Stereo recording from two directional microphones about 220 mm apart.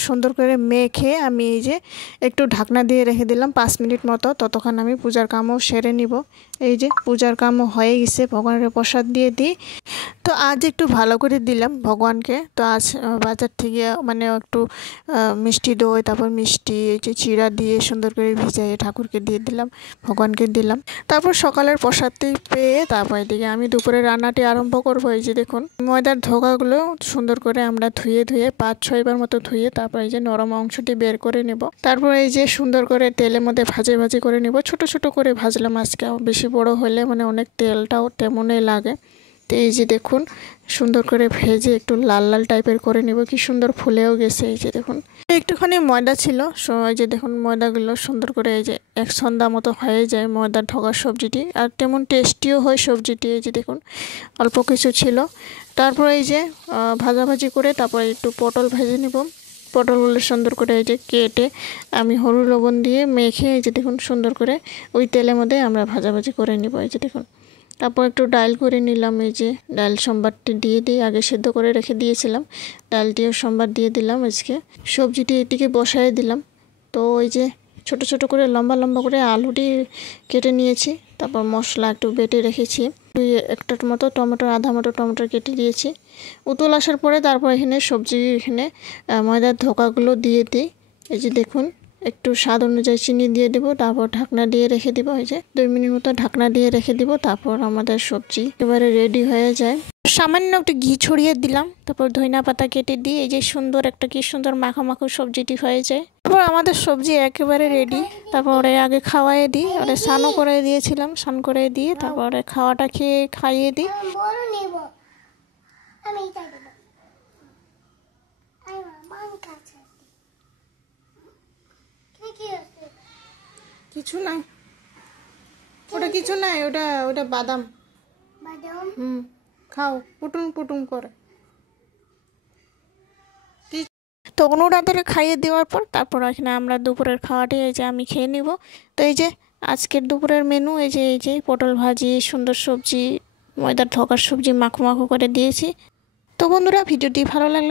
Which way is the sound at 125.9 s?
10° right (ahead or behind).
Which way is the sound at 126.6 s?
10° right (ahead or behind).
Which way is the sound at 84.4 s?
30° left (ahead or behind).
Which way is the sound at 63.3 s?
35° left (ahead or behind).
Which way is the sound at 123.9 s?
10° right (ahead or behind).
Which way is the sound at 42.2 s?
40° left (ahead or behind).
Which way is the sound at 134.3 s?
40° left (ahead or behind).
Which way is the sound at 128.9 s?
5° right (ahead or behind).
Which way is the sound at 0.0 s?
40° left (ahead or behind).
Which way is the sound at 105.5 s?
35° left (ahead or behind).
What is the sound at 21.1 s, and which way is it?
Speech, 40° left (ahead or behind).